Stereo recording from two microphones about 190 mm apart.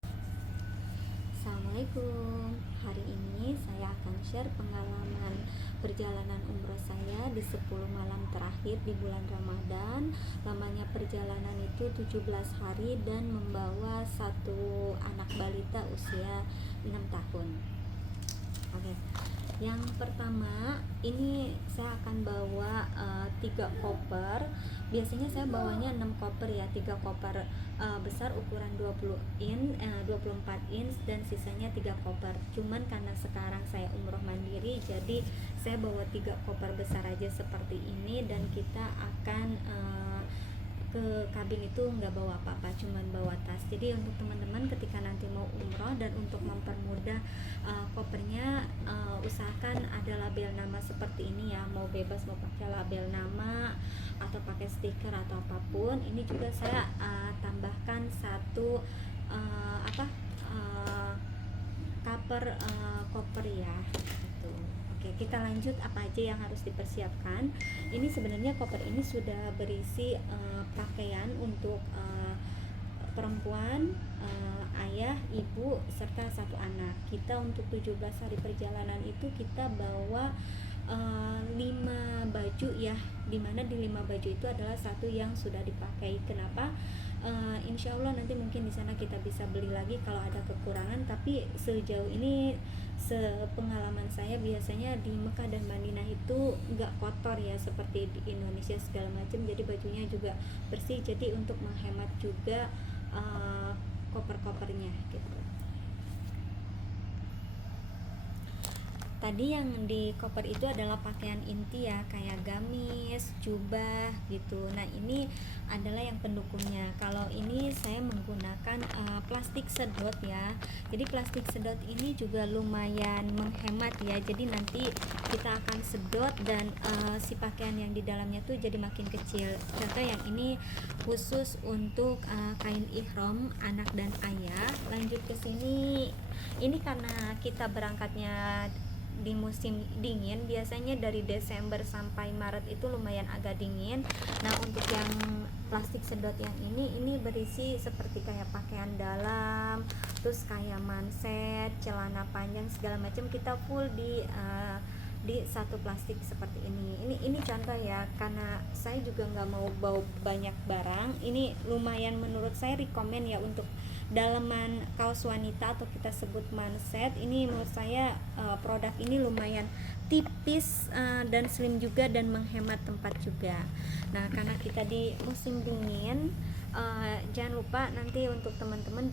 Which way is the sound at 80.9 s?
40° right (ahead or behind).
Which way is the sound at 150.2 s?
25° right (ahead or behind).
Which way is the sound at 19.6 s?
25° right (ahead or behind).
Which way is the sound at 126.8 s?
20° right (ahead or behind).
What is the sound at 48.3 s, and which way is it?
A woman's voice, 40° right (ahead or behind).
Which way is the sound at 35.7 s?
40° right (ahead or behind).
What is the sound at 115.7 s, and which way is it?
A woman's voice, 40° right (ahead or behind).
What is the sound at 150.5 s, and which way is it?
Speech, 15° right (ahead or behind).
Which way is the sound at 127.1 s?
40° right (ahead or behind).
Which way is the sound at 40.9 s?
35° right (ahead or behind).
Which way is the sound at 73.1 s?
40° right (ahead or behind).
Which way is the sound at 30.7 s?
35° right (ahead or behind).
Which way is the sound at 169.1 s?
50° right (ahead or behind).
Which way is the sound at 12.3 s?
25° right (ahead or behind).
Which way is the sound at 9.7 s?
25° right (ahead or behind).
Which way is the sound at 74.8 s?
35° right (ahead or behind).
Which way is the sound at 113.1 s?
45° right (ahead or behind).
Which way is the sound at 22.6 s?
25° right (ahead or behind).